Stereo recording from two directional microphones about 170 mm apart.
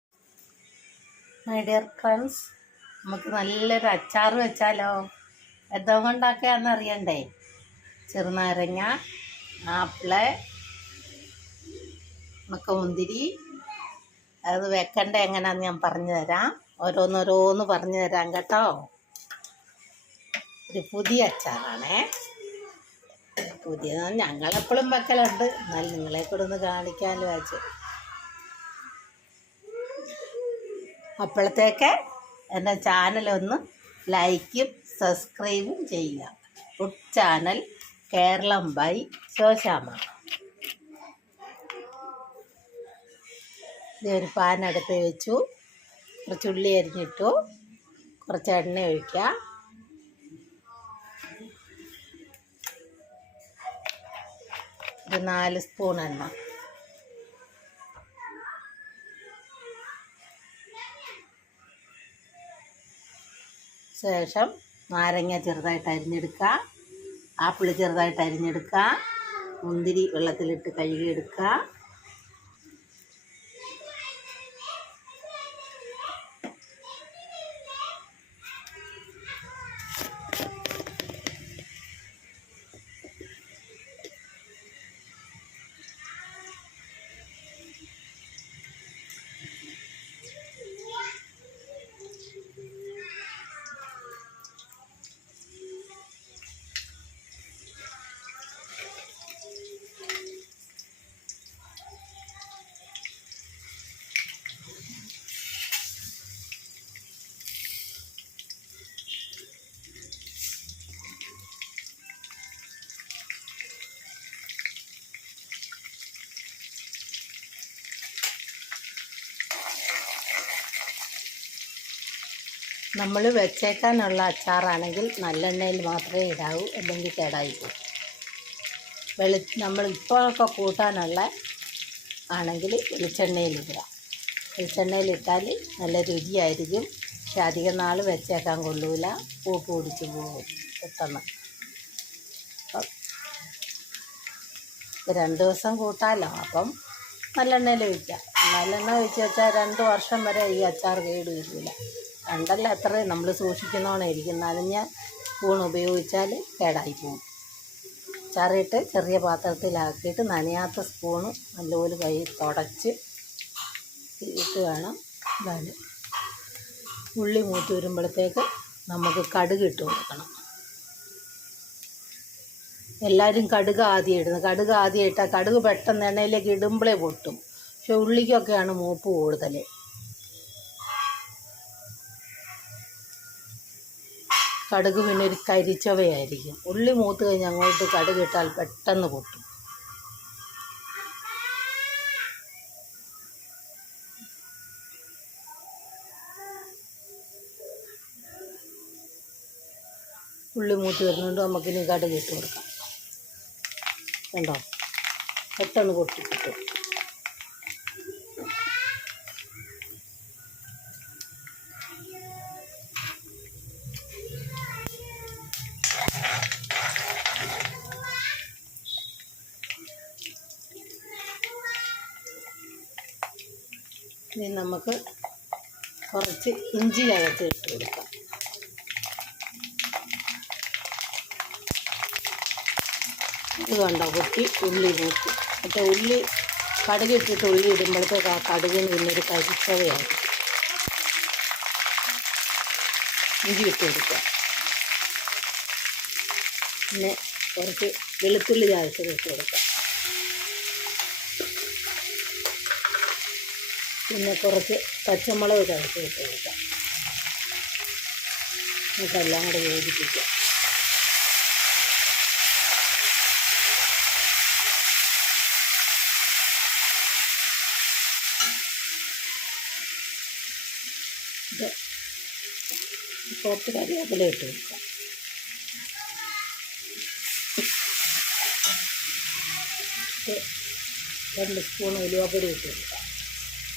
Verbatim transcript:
My dear friends, നമുക്ക് നല്ലൊരു അച്ചാർ വെച്ചാലോ? എന്തുകൊണ്ട് ഉണ്ടാക്കുകയെന്ന് അറിയണ്ടേ? ചെറുനാരങ്ങ, ആപ്പിള്, ഉണക്കമുന്തിരി. അത് വെക്കണ്ട എങ്ങനെയാണെന്ന് ഞാൻ പറഞ്ഞു തരാം. ഓരോന്നോരോന്ന് പറഞ്ഞു തരാം കേട്ടോ. ഒരു പുതിയ അച്ചാറാണേ. പുതിയ ഞങ്ങളെപ്പോഴും വെക്കലുണ്ട്, എന്നാലും നിങ്ങളെ കൂടെ ഒന്ന് കാണിക്കാമല്ലോ വെച്ച്. അപ്പോഴത്തേക്ക് എൻ്റെ ചാനലൊന്ന് ലൈക്കും സബ്സ്ക്രൈബും ചെയ്യുക. Food channel Keralam by Shoshamma. ഇതൊരു പാൻ അടുത്ത് വെച്ചു. കുറച്ച് ഉള്ളി അരിഞ്ഞിട്ടു. കുറച്ച് എണ്ണ ഒഴിക്കുക. ഒരു നാല് സ്പൂൺ എണ്ണ. ശേഷം നാരങ്ങ ചെറുതായിട്ട് അരിഞ്ഞെടുക്കുക, ആപ്പിൾ ചെറുതായിട്ട് അരിഞ്ഞെടുക്കുക, മുന്തിരി വെള്ളത്തിലിട്ട് കഴുകിയെടുക്കുക, നമ്മൾ വെച്ചേക്കാനുള്ള അച്ചാറാണെങ്കിൽ നല്ലെണ്ണയിൽ മാത്രമേ ഇടാവൂ, അല്ലെങ്കിൽ കേടായി പോകും. വെളി നമ്മൾ ഇപ്പോഴൊക്കെ കൂട്ടാനുള്ള ആണെങ്കിൽ വെളിച്ചെണ്ണയിലിടുക. വെളിച്ചെണ്ണയിലിട്ടാൽ നല്ല രുചിയായിരിക്കും. പക്ഷെ അധികം നാൾ വെച്ചേക്കാൻ കൊള്ളൂല, പൂപ്പ് പിടിച്ച് പോകും പെട്ടെന്ന്. രണ്ട് ദിവസം കൂട്ടാമല്ലോ, അപ്പം നല്ലെണ്ണയിൽ ഒഴിക്കാം. നല്ലെണ്ണ ഒഴിച്ച് വെച്ചാൽ രണ്ട് വർഷം വരെ ഈ അച്ചാർ കേട് വരില്ല. രണ്ടല്ല എത്ര നമ്മൾ സൂക്ഷിക്കുന്നോണം ഇരിക്കും. നനഞ്ഞ സ്പൂൺ ഉപയോഗിച്ചാൽ കേടായി പോകും. അച്ചാറിട്ട് ചെറിയ പാത്രത്തിലാക്കിയിട്ട് നനയാത്ത സ്പൂണ് നല്ലപോലെ കൈ തുടച്ച് ഇട്ട് വേണം ഇടാൻ. ഉള്ളി മൂത്ത് വരുമ്പോഴത്തേക്ക് നമുക്ക് കടുക് ഇട്ട് കൊടുക്കണം. എല്ലാവരും കടുക് ആദ്യം ഇടുന്നത്. കടുക് ആദ്യം ഇട്ടാൽ കടുക് പെട്ടെന്ന് എണ്ണയിലേക്ക് ഇടുമ്പോഴേ പൊട്ടും. പക്ഷെ ഉള്ളിക്കൊക്കെയാണ് മൂപ്പ് കൂടുതൽ. കടുക് പിന്നെ ഒരു കരിച്ചവയായിരിക്കും. ഉള്ളി മൂത്ത് കഴിഞ്ഞ് അങ്ങോട്ട് കടുക് ഇട്ടാൽ പെട്ടെന്ന് പൊട്ടും. ഉള്ളി മൂത്ത് വരുന്നുണ്ട്, നമുക്കിനി കടുക് ഇട്ട് കൊടുക്കാം. കണ്ടോ, പെട്ടെന്ന് പൊട്ടി കിട്ടും. ഇനി നമുക്ക് കുറച്ച് ഇഞ്ചി അകത്ത് ഇട്ട് കൊടുക്കാം. ഇത് കണ്ടോ പൊട്ടി ഉള്ളി മൂത്ത്. മറ്റേ ഉള്ളി കടുക് ഇട്ടിട്ട് ഉള്ളി ഇടുമ്പോഴത്തേക്ക് ആ കടുകിന് പിന്നൊരു കരിച്ചവയായിരിക്കും. ഇഞ്ചി ഇട്ട് കൊടുക്കുക. പിന്നെ കുറച്ച് വെളുത്തുള്ളി ചതച്ചത് ഇട്ട് കൊടുക്കുക. പിന്നെ കുറച്ച് പച്ചമുളക് ചതച്ച് ഇട്ട് കൊടുക്കാം. നമുക്കെല്ലാം കൂടെ യോജിപ്പിക്കാം. ഇത് കുറച്ച് കറിവേപ്പില ഇട്ട് കൊടുക്കാം. രണ്ട് സ്പൂൺ ഉലുവപ്പൊടി ഇട്ട് കൊടുക്കാം.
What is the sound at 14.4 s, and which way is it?
Speech, 5° left (ahead or behind).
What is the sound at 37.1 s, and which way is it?
A woman's voice, 5° left (ahead or behind).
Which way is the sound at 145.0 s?
25° left (ahead or behind).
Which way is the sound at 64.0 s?
15° left (ahead or behind).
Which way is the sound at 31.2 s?
15° left (ahead or behind).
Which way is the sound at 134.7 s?
25° left (ahead or behind).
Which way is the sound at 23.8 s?
15° left (ahead or behind).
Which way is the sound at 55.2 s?
5° left (ahead or behind).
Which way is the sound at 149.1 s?
15° left (ahead or behind).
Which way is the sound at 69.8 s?
15° left (ahead or behind).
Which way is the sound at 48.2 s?
15° left (ahead or behind).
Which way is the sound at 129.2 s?
20° left (ahead or behind).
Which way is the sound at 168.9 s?
10° left (ahead or behind).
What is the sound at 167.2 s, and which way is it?
Speech, 15° left (ahead or behind).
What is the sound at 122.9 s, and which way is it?
Speech, 20° left (ahead or behind).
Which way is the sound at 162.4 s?
20° left (ahead or behind).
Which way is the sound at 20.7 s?
15° left (ahead or behind).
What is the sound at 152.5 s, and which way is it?
Speech, 15° left (ahead or behind).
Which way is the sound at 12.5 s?
15° left (ahead or behind).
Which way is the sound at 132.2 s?
25° left (ahead or behind).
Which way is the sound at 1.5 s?
10° left (ahead or behind).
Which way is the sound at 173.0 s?
10° left (ahead or behind).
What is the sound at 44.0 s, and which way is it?
A woman's voice, 5° left (ahead or behind).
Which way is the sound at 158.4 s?
15° left (ahead or behind).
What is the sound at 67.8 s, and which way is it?
Speech, centre (ahead or behind).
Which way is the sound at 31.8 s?
Centre (ahead or behind).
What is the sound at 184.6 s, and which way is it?
Speech, 15° left (ahead or behind).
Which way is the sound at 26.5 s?
15° left (ahead or behind).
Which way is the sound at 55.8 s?
15° left (ahead or behind).